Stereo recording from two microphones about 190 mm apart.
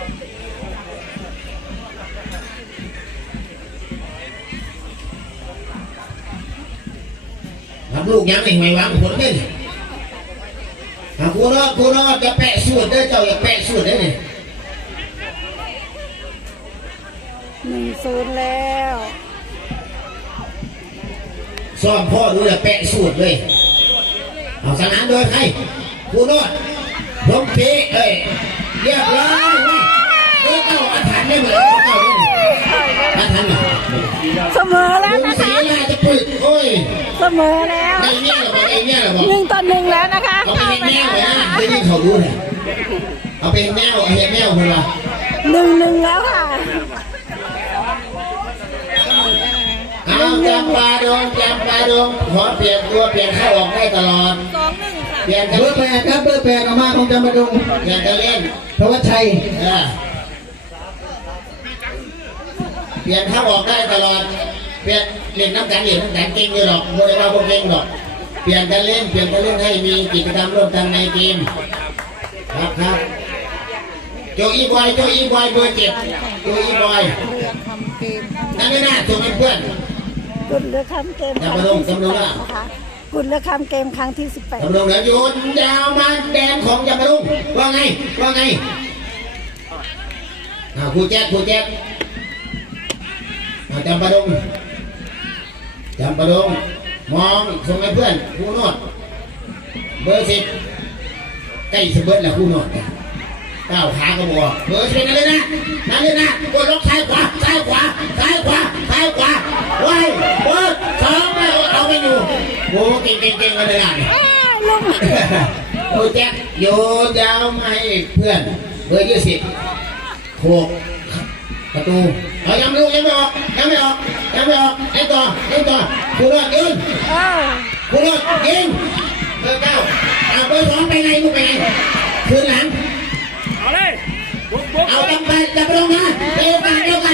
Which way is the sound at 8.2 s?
55° right (ahead or behind).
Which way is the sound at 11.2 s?
55° right (ahead or behind).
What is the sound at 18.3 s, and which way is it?
Speech, 10° right (ahead or behind).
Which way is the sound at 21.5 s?
50° right (ahead or behind).